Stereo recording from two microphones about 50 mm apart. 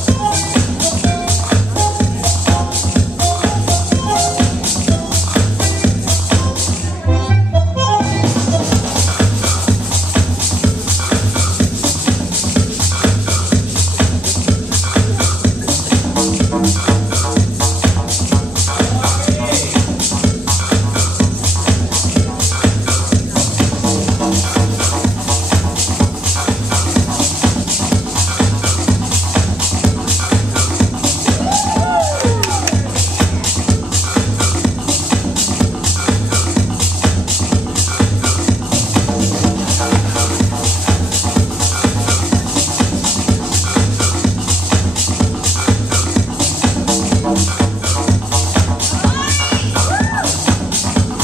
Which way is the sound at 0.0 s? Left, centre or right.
Right.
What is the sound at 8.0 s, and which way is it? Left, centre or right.
Music, right.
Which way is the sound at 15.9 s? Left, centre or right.
Right.